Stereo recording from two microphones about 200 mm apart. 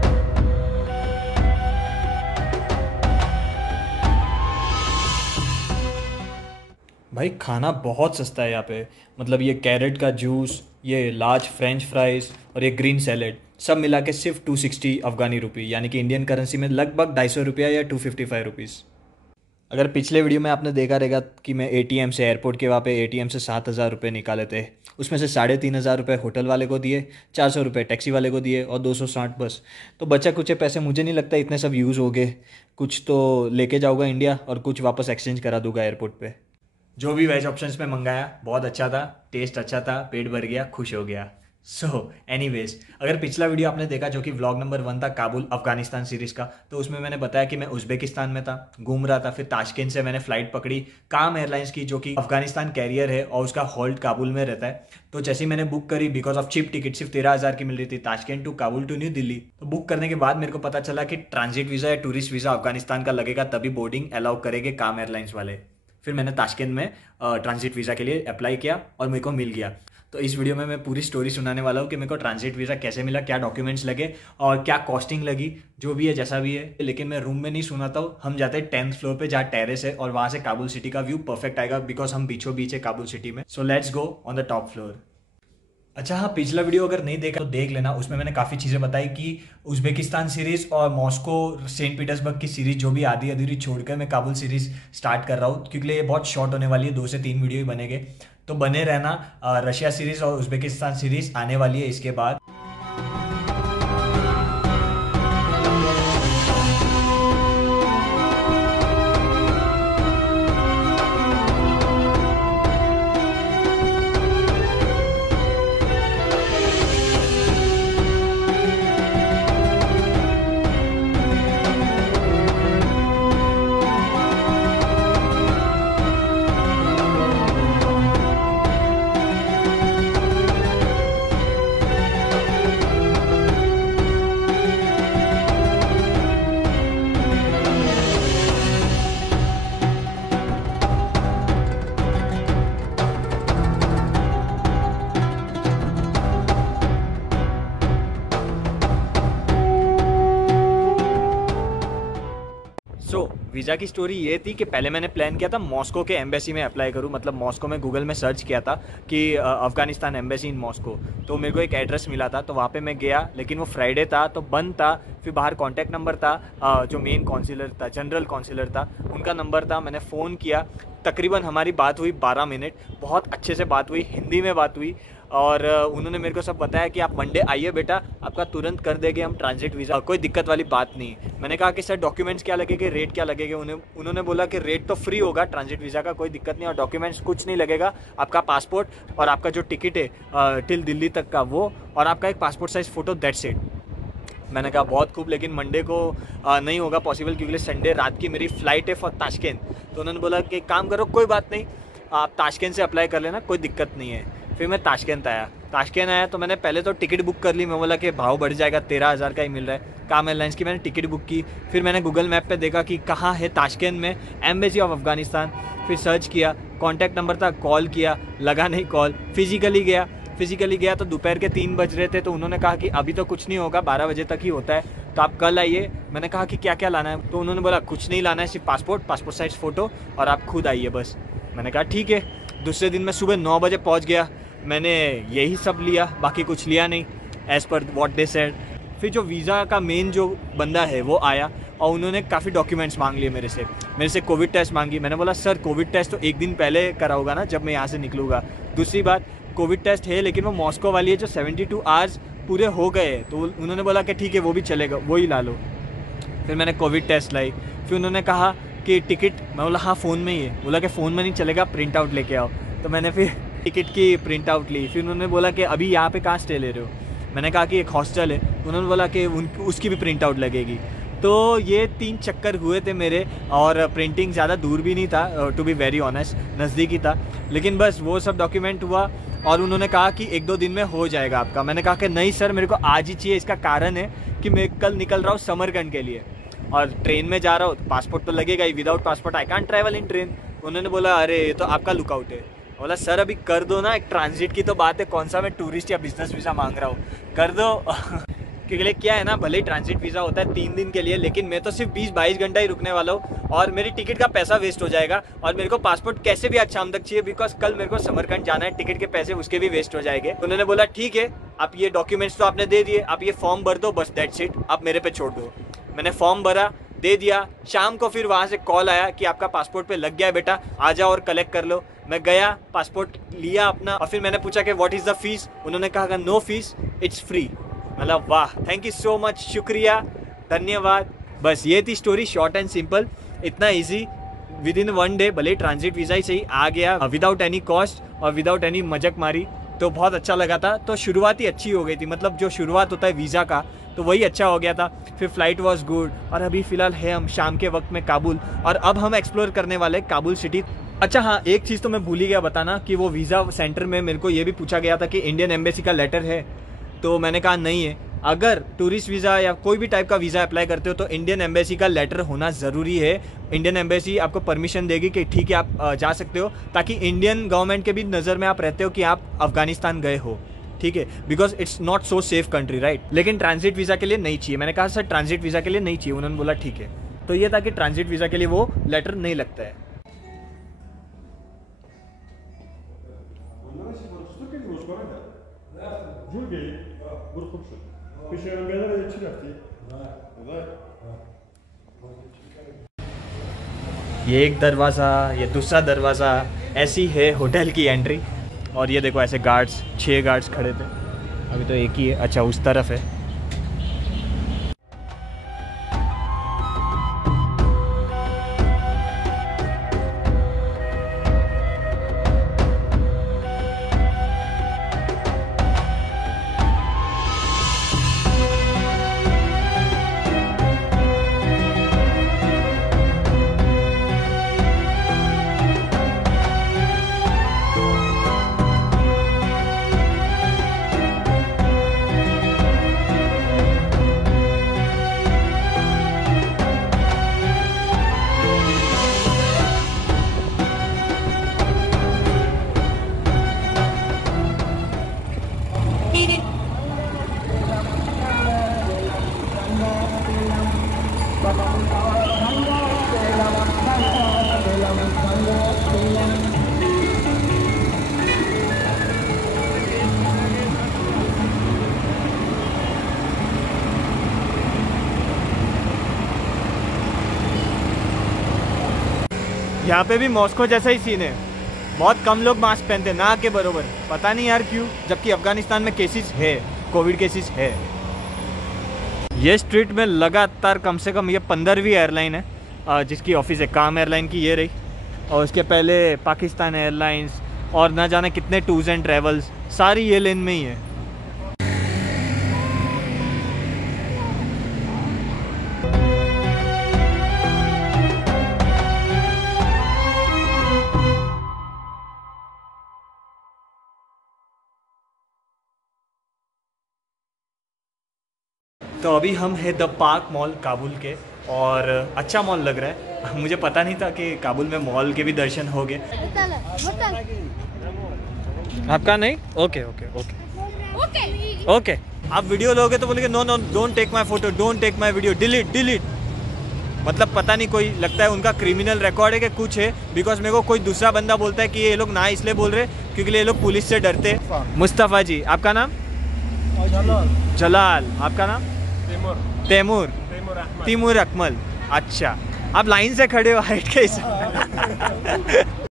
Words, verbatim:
भाई खाना बहुत सस्ता है यहाँ पे। मतलब ये कैरेट का जूस, ये लार्ज फ्रेंच फ्राइज़ और ये ग्रीन सैलेड सब मिला के सिर्फ टू सिक्सटी अफगानी रुपी, यानी कि इंडियन करेंसी में लगभग ढाई सौ रुपया या टू फिफ्टी फाइव रुपीज़। अगर पिछले वीडियो में आपने देखा रहेगा कि मैं एटीएम से एयरपोर्ट के वहाँ पे एटीएम से सात हज़ार रुपये निकाले थे, उसमें से साढ़े तीन हज़ार रुपये होटल वाले को दिए, चार सौ रुपये टैक्सी वाले को दिए और दो सौ साठ बस। तो बचा कुछ पैसे मुझे नहीं लगता इतने सब यूज़ हो गए। कुछ तो लेके जाऊँगा इंडिया और कुछ वापस एक्सचेंज करा दूँगा एयरपोर्ट पर। जो भी वेज ऑप्शंस में मंगाया बहुत अच्छा था, टेस्ट अच्छा था, पेट भर गया, खुश हो गया। सो एनीवेज, अगर पिछला वीडियो आपने देखा जो कि व्लॉग नंबर वन था काबुल अफगानिस्तान सीरीज़ का, तो उसमें मैंने बताया कि मैं उज़्बेकिस्तान में था, घूम रहा था, फिर ताशकेंत से मैंने फ़्लाइट पकड़ी काम एयरलाइंस की जो कि अफगानिस्तान कैरियर है और उसका हॉल्ट काबुल में रहता है। तो जैसे ही मैंने बुक करी, बिकॉज ऑफ चिप टिकट सिर्फ तेरह हज़ार की मिल रही थी ताशकेंत to Kabul to new Delhi. तो बुक करने के बाद मेरे को पता चला कि ट्रांजिट वीज़ा या टूरिस्ट वीज़ा अफगानिस्तान का लगेगा, तभी बोर्डिंग अलाउ करेंगे काम एयरलाइंस वाले। फिर मैंने ताशकेंत में ट्रांजिट वीज़ा के लिए अप्लाई किया और मेरे को मिल गया। तो इस वीडियो में मैं पूरी स्टोरी सुनाने वाला हूँ कि मेरे को ट्रांजिट वीज़ा कैसे मिला, क्या डॉक्यूमेंट्स लगे और क्या कॉस्टिंग लगी, जो भी है जैसा भी है। लेकिन मैं रूम में नहीं सुनाता हूँ, हम जाते हैं टेंथ फ्लोर पे जहाँ टेरेस है और वहाँ से काबुल सिटी का व्यू परफेक्ट आएगा, बिकॉज हम बीचों बीच है काबुल सिटी में। So let's go on the top floor. अच्छा हाँ, पिछला वीडियो अगर नहीं देखा तो देख लेना, उसमें मैंने काफ़ी चीज़ें बताई कि उज़्बेकिस्तान सीरीज़ और मॉस्को सेंट पीटर्सबर्ग की सीरीज़ जो भी आधी अधूरी छोड़कर मैं काबुल सीरीज़ स्टार्ट कर रहा हूँ, क्योंकि ये बहुत शॉर्ट होने वाली है, दो से तीन वीडियो ही बनेंगे। तो बने रहना। रशिया सीरीज़ और उज़्बेकिस्तान सीरीज़ आने वाली है इसके बाद। सो वीज़ा की स्टोरी ये थी कि पहले मैंने प्लान किया था मॉस्को के एम्बेसी में अप्लाई करूँ। मतलब मॉस्को में गूगल में सर्च किया था कि अफ़गानिस्तान एम्बेसी इन मॉस्को, तो मेरे को एक एड्रेस मिला था, तो वहाँ पे मैं गया, लेकिन वो फ्राइडे था तो बंद था। फिर बाहर कॉन्टैक्ट नंबर था, जो मेन काउंसिलर था, जनरल काउंसिलर था, उनका नंबर था। मैंने फ़ोन किया, तकरीबन हमारी बात हुई बारह मिनट, बहुत अच्छे से बात हुई, हिंदी में बात हुई और उन्होंने मेरे को सब बताया कि आप मंडे आइए बेटा, आपका तुरंत कर देंगे हम ट्रांजिट वीज़ा, कोई दिक्कत वाली बात नहीं। मैंने कहा कि सर डॉक्यूमेंट्स क्या लगेंगे, रेट क्या लगेगा। उन्हें उन्होंने बोला कि रेट तो फ्री होगा ट्रांजिट वीज़ा का, कोई दिक्कत नहीं, और डॉक्यूमेंट्स कुछ नहीं लगेगा। आपका पासपोर्ट और आपका जो टिकट है टिल दिल्ली तक का वो, और आपका एक passport size photo, that's it. मैंने कहा बहुत खूब, लेकिन मंडे को आ, नहीं होगा पॉसिबल, क्योंकि संडे रात की मेरी फ़्लाइट है फॉर ताशकेंत। तो उन्होंने बोला कि काम करो, कोई बात नहीं, आप ताशकेंत से अप्लाई कर लेना, कोई दिक्कत नहीं है। फिर मैं ताशकेंत आया ताशकेंत आया तो मैंने पहले तो टिकट बुक कर ली। मैं बोला कि भाव बढ़ जाएगा, तेरह हज़ार का ही मिल रहा है काम एयरलाइंस की। मैंने टिकट बुक की, फिर मैंने गूगल मैप पे देखा कि कहाँ है ताशकेंत में एम्बेसी ऑफ अफ़गानिस्तान। फिर सर्च किया, कॉन्टैक्ट नंबर था, कॉल किया, लगा नहीं कॉल। फिज़िकली गया फिज़िकली गया तो दोपहर के तीन बज रहे थे, तो उन्होंने कहा कि अभी तो कुछ नहीं होगा, बारह बजे तक ही होता है, तो आप कल आइए। मैंने कहा कि क्या क्या लाना है, तो उन्होंने बोला कुछ नहीं लाना है, सिर्फ पासपोर्ट, पासपोर्ट साइज़ फ़ोटो, और आप खुद आइए बस। मैंने कहा ठीक है। दूसरे दिन मैं सुबह नौ बजे पहुँच गया, मैंने यही सब लिया, बाकी कुछ लिया नहीं as per what they said. फिर जो वीज़ा का मेन जो बंदा है वो आया और उन्होंने काफ़ी डॉक्यूमेंट्स मांग लिए मेरे से मेरे से कोविड टेस्ट मांगी। मैंने बोला सर कोविड टेस्ट तो एक दिन पहले करा होगा ना, जब मैं यहाँ से निकलूँगा। दूसरी बात, कोविड टेस्ट है लेकिन वो मॉस्को वाली है जो सेवेंटी टू आवर्स पूरे हो गए, तो उन्होंने बोला कि ठीक है वो भी चलेगा, वो ही ला लो। फिर मैंने कोविड टेस्ट लाई। फिर उन्होंने कहा कि टिकट, मैं बोला हाँ फ़ोन में ही है। बोला कि फ़ोन में नहीं चलेगा, प्रिंट आउट लेके आओ। तो मैंने फिर टिकट की प्रिंट आउट ली। फिर उन्होंने बोला कि अभी यहाँ पे कहाँ स्टे ले रहे हो। मैंने कहा कि एक हॉस्टल है। उन्होंने बोला कि उन उसकी भी प्रिंट आउट लगेगी। तो ये तीन चक्कर हुए थे मेरे, और प्रिंटिंग ज़्यादा दूर भी नहीं था, टू बी वेरी ऑनेस्ट, नज़दीक ही था। लेकिन बस वो सब डॉक्यूमेंट हुआ और उन्होंने कहा कि एक दो दिन में हो जाएगा आपका। मैंने कहा कि नहीं सर, मेरे को आज ही चाहिए। इसका कारण है कि मैं कल निकल रहा हूँ समरकंद के लिए। और ट्रेन में जा रहा हो तो पासपोर्ट तो लगेगा ही, without passport I can't travel in train. उन्होंने बोला अरे ये तो आपका लुकआउट है। बोला सर अभी कर दो ना, एक ट्रांजिट की तो बात है, कौन सा मैं टूरिस्ट या बिजनेस वीज़ा मांग रहा हूँ, कर दो। क्योंकि क्या है ना, भले ही ट्रांजिट वीज़ा होता है तीन दिन के लिए, लेकिन मैं तो सिर्फ बीस बाईस घंटा ही रुकने वाला हूँ और मेरी टिकट का पैसा वेस्ट हो जाएगा। और मेरे को पासपोर्ट कैसे भी आज शाम तक चाहिए, बिकॉज कल मेरे को समरकंद जाना है, टिकट के पैसे उसके भी वेस्ट हो जाएंगे। उन्होंने बोला ठीक है, आप ये डॉक्यूमेंट्स तो आपने दे दिए, आप ये फॉर्म भर दो, बस दैट्स इट, आप मेरे पे छोड़ दो। मैंने फॉर्म भरा, दे दिया। शाम को फिर वहाँ से कॉल आया कि आपका पासपोर्ट पे लग गया है बेटा, आ जाओ और कलेक्ट कर लो। मैं गया, पासपोर्ट लिया अपना, और फिर मैंने पूछा कि व्हाट इज़ द फीस। उन्होंने कहा नो फीस, इट्स फ्री। मतलब वाह, थैंक यू सो मच, शुक्रिया, धन्यवाद। बस ये थी स्टोरी, शॉर्ट एंड सिंपल, इतना easy, with in one day, भले ट्रांजिट वीज़ा ही सही, आ गया विदाउट एनी कॉस्ट और विदाउट एनी मजक मारी, तो बहुत अच्छा लगा था। तो शुरुआत ही अच्छी हो गई थी, मतलब जो शुरुआत होता है वीज़ा का तो वही अच्छा हो गया था। फिर फ्लाइट वाज गुड, और अभी फ़िलहाल है हम शाम के वक्त में काबुल, और अब हम एक्सप्लोर करने वाले काबुल सिटी। अच्छा हाँ, एक चीज़ तो मैं भूल ही गया बताना कि वो वीज़ा सेंटर में मेरे को ये भी पूछा गया था कि इंडियन एम्बेसी का लेटर है, तो मैंने कहा नहीं है। अगर टूरिस्ट वीज़ा या कोई भी टाइप का वीज़ा अप्लाई करते हो तो इंडियन एम्बेसी का लेटर होना ज़रूरी है। इंडियन एम्बेसी आपको परमिशन देगी कि ठीक है आप जा सकते हो, ताकि इंडियन गवर्नमेंट के भी नज़र में आप रहते हो कि आप अफगानिस्तान गए हो, ठीक है, because it's not so safe country, right. लेकिन ट्रांजिट वीज़ा के लिए नहीं चाहिए। मैंने कहा सर ट्रांजिट वीज़ा के लिए नहीं चाहिए, उन्होंने बोला ठीक है। तो ये था कि ट्रांजिट वीज़ा के लिए वो लेटर नहीं लगता है। ये एक दरवाज़ा, ये दूसरा दरवाज़ा, ऐसी है होटल की एंट्री। और ये देखो ऐसे गार्ड्स, छः गार्ड्स खड़े थे, अभी तो एक ही है। अच्छा उस तरफ है। यहाँ पे भी मॉस्को जैसा ही सीन है, बहुत कम लोग मास्क पहनते हैं, ना के बरोबर, पता नहीं यार क्यों, जबकि अफगानिस्तान में केसेस है, कोविड केसेस है। ये स्ट्रीट में लगातार कम से कम ये पंद्रहवीं एयरलाइन है जिसकी ऑफिस है। काम एयरलाइन की ये रही, और उसके पहले पाकिस्तान एयरलाइंस और ना जाने कितने टूर्स एंड ट्रेवल्स, सारी ये लेन में ही है। तो अभी हम है द पार्क मॉल काबुल के, और अच्छा मॉल लग रहा है। मुझे पता नहीं था कि काबुल में मॉल के भी दर्शन हो गए। आपका नहीं? Okay okay okay okay. आप वीडियो लोगे तो बोलेंगे no no don't take my photo, don't take my video, delete delete. मतलब पता नहीं, कोई लगता है उनका क्रिमिनल रिकॉर्ड है कि कुछ है, बिकॉज मेरे को कोई दूसरा बंदा बोलता है कि ये लोग ना इसलिए बोल रहे क्योंकि ये लोग पुलिस से डरते हैं। मुस्तफ़ा जी, आपका नाम? जलाल। आपका नाम? तैमूर। तैमूर अकमल। अच्छा, आप लाइन से खड़े हो हाइट के हिसाब।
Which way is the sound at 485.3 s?
20° right (ahead or behind).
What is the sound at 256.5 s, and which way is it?
Speech, centre (ahead or behind).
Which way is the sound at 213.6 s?
Centre (ahead or behind).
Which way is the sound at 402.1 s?
10° right (ahead or behind).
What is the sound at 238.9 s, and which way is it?
Speech, 5° right (ahead or behind).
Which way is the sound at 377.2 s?
10° left (ahead or behind).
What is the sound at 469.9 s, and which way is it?
Speech, 5° left (ahead or behind).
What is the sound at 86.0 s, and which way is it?
Speech, centre (ahead or behind).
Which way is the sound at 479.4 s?
Centre (ahead or behind).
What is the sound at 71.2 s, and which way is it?
Speech, 5° left (ahead or behind).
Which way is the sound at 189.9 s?
5° left (ahead or behind).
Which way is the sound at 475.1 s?
Centre (ahead or behind).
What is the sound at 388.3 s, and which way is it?
A man's voice, 50° left (ahead or behind).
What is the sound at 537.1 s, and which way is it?
Speech, 5° left (ahead or behind).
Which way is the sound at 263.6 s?
Centre (ahead or behind).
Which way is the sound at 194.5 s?
5° left (ahead or behind).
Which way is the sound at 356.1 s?
5° left (ahead or behind).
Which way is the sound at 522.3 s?
Centre (ahead or behind).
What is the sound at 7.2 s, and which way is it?
Speech, centre (ahead or behind).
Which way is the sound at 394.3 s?
Centre (ahead or behind).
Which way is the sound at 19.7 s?
Centre (ahead or behind).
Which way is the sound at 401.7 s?
30° right (ahead or behind).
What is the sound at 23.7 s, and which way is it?
Speech, centre (ahead or behind).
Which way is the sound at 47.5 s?
Centre (ahead or behind).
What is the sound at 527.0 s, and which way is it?
Speech, centre (ahead or behind).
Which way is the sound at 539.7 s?
Centre (ahead or behind).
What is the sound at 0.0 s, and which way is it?
Music, centre (ahead or behind).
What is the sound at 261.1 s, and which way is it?
Speech, 5° left (ahead or behind).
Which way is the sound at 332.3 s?
Centre (ahead or behind).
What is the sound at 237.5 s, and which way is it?
Speech, centre (ahead or behind).